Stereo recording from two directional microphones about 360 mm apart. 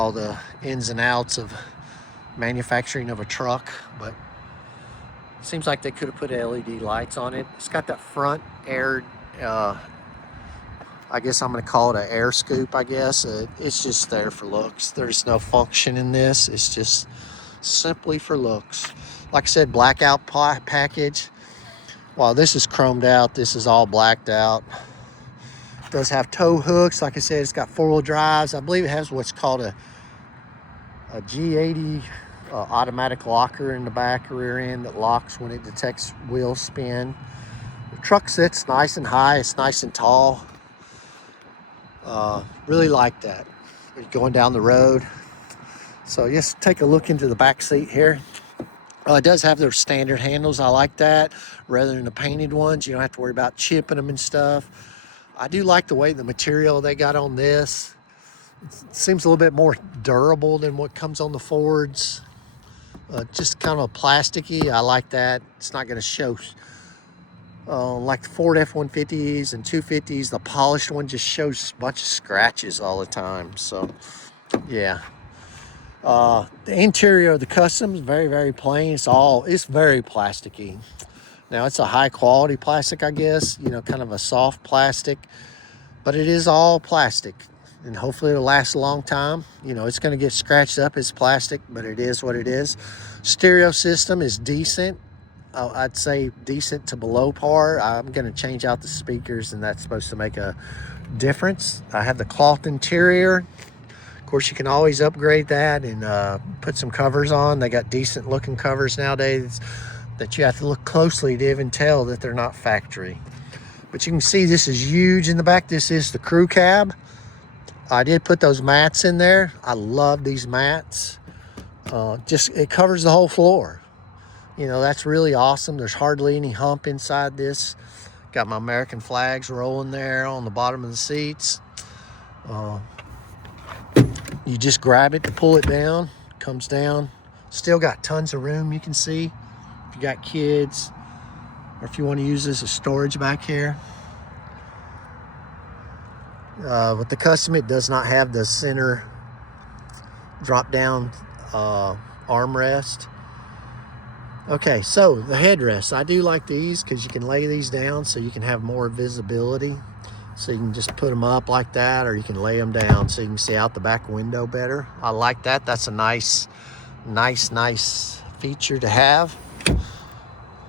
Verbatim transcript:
all the ins and outs of manufacturing of a truck, but it seems like they could have put L E D lights on it. It's got that front air, uh, I guess I'm going to call it an air scoop, I guess. Uh, it's just there for looks. There's no function in this. It's just simply for looks. Like I said, blackout package. While this is chromed out, this is all blacked out. It does have tow hooks. Like I said, it's got four-wheel drives. I believe it has what's called a, a G eighty uh, automatic locker in the back rear end that locks when it detects wheel spin. The truck sits nice and high. It's nice and tall. Uh, really like that. You're going down the road. So just take a look into the back seat here. Uh, it does have their standard handles. I like that. Rather than the painted ones, you don't have to worry about chipping them and stuff. I do like the way the material they got on this. It seems a little bit more durable than what comes on the Fords. Uh, just kind of a plasticky. I like that. It's not going to show uh, like the Ford F one fifties and two fifties. The polished one just shows a bunch of scratches all the time. So, yeah. Uh, the interior of the Custom is very, very plain. It's all, it's very plasticky. Now, it's a high quality plastic, I guess, you know, kind of a soft plastic, but it is all plastic, and hopefully it'll last a long time. You know, it's going to get scratched up. It's plastic, but it is what it is. Stereo system is decent. Uh, I'd say decent to below par. I'm going to change out the speakers, and that's supposed to make a difference. I have the cloth interior. Of course, you can always upgrade that and uh, put some covers on. They got decent looking covers nowadays that you have to look closely to even tell that they're not factory. But you can see this is huge in the back. This is the crew cab. I did put those mats in there. I love these mats. Uh, just, it covers the whole floor. You know, that's really awesome. There's hardly any hump inside this. Got my American flags rolling there on the bottom of the seats. Uh, You just grab it to pull it down, comes down. Still got tons of room, you can see. If you got kids, or if you want to use this as storage back here. Uh, with the Custom, it does not have the center drop-down uh, armrest. Okay, so the headrests. I do like these because you can lay these down so you can have more visibility. So you can just put them up like that, or you can lay them down so you can see out the back window better. I like that. That's a nice, nice, nice feature to have.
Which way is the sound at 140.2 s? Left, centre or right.
Left.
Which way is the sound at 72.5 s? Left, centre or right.
Left.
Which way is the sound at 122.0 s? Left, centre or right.
Left.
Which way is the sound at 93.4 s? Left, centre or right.
Centre.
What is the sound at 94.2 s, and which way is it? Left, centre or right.
Speech, left.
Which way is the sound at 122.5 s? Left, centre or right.
Centre.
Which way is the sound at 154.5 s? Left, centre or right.
Centre.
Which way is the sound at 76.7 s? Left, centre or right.
Centre.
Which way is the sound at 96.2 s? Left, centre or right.
Left.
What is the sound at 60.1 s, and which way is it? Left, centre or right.
Speech, left.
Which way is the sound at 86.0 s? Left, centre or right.
Centre.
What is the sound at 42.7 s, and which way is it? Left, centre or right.
Speech, centre.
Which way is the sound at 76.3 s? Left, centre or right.
Left.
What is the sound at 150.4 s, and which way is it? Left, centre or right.
Speech, centre.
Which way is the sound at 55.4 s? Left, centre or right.
Centre.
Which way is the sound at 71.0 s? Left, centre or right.
Left.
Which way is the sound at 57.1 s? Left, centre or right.
Left.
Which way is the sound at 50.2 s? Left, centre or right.
Centre.